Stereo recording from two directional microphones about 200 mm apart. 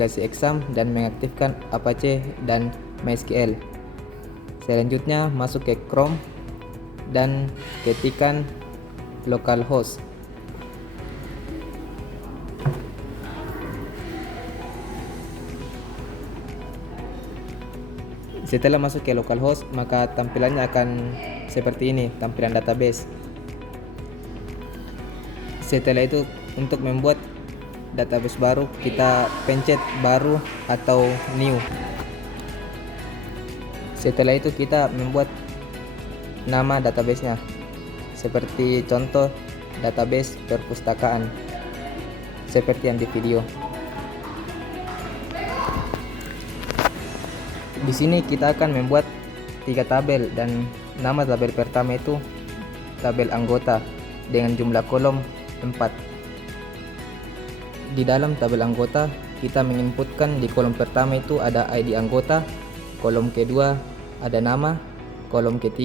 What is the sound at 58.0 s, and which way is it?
Speech, 25° right (ahead or behind).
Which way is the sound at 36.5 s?
20° left (ahead or behind).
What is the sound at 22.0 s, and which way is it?
Speech, 30° left (ahead or behind).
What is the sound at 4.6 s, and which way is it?
Speech, 25° left (ahead or behind).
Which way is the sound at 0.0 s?
25° left (ahead or behind).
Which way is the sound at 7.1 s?
25° left (ahead or behind).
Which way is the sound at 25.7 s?
35° left (ahead or behind).